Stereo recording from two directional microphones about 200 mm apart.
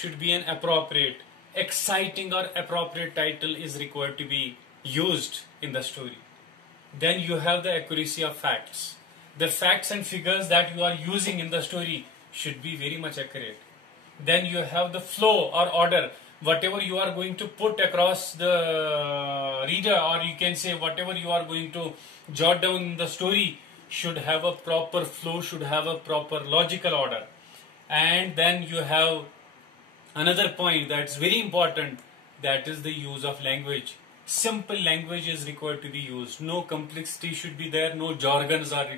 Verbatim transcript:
should be an appropriate, exciting or appropriate title is required to be used in the story. Then you have the accuracy of facts. The facts and figures that you are using in the story should be very much accurate. Then you have the flow or order. Whatever you are going to put across the reader, or you can say whatever you are going to jot down in the story, should have a proper flow, should have a proper logical order. And then you have another point that's very important, that is the use of language. Simple language is required to be used. No complexity should be there, no jargons are required.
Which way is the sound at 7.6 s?
15° right (ahead or behind).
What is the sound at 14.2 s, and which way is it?
A man's voice, 15° right (ahead or behind).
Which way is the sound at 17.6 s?
15° right (ahead or behind).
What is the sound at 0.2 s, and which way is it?
A man's voice, 15° right (ahead or behind).